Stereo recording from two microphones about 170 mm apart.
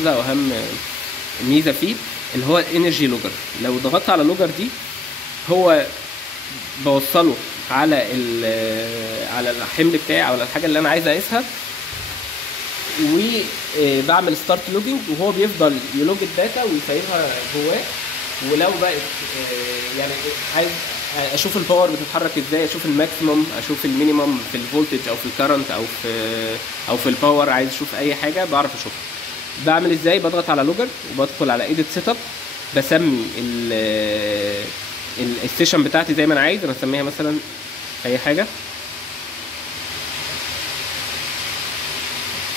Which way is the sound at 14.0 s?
30° left (ahead or behind).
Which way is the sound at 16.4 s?
50° left (ahead or behind).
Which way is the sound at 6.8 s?
Centre (ahead or behind).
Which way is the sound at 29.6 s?
10° left (ahead or behind).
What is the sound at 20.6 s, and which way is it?
Speech, 40° left (ahead or behind).